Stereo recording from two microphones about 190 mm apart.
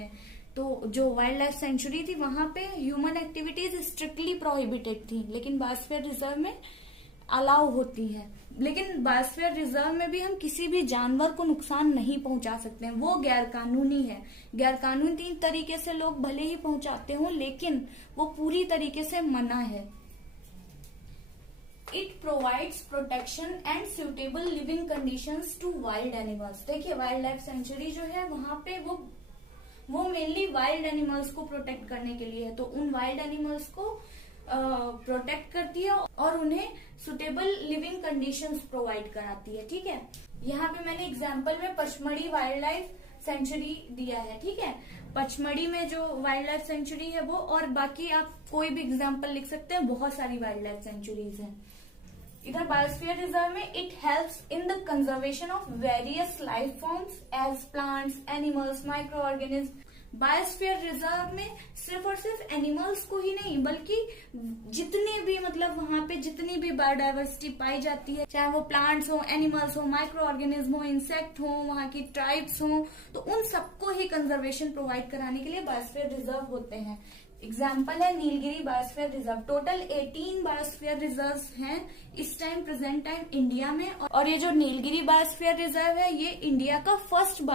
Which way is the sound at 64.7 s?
35° left (ahead or behind).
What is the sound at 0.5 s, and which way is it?
A woman's voice, 55° left (ahead or behind).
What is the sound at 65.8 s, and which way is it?
A woman's voice, 45° left (ahead or behind).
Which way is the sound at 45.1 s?
55° left (ahead or behind).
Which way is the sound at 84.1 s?
30° left (ahead or behind).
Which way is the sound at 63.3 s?
55° left (ahead or behind).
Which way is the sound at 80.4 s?
55° left (ahead or behind).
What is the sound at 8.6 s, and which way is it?
A woman's voice, 55° left (ahead or behind).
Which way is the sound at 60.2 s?
55° left (ahead or behind).